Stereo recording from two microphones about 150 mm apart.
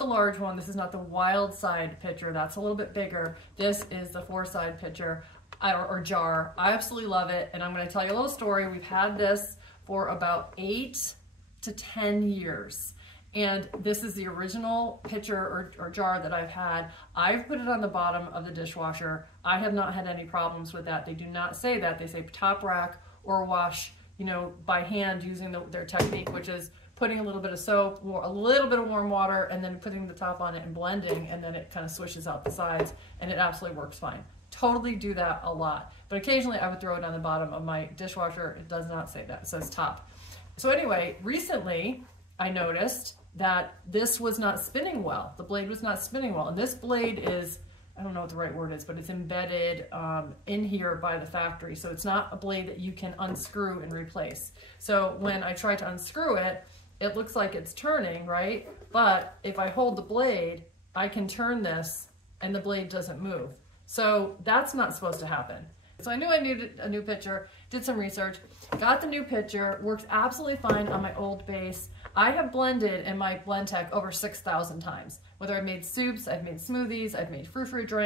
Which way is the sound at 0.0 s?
35° left (ahead or behind).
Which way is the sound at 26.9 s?
40° left (ahead or behind).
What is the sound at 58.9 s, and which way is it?
A woman's voice, 35° left (ahead or behind).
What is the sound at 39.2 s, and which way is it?
Speech, 35° left (ahead or behind).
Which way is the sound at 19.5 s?
35° left (ahead or behind).